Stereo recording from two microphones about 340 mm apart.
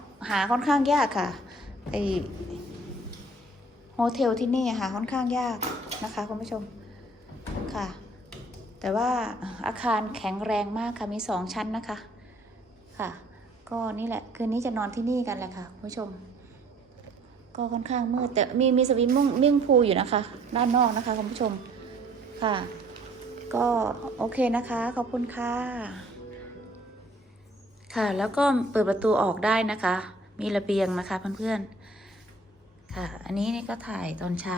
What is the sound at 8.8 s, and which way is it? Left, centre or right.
A woman's voice, centre.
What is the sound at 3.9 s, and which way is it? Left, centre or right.
A woman's voice, centre.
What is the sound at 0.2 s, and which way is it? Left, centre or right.
A woman's voice, centre.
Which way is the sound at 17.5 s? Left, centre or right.
Centre.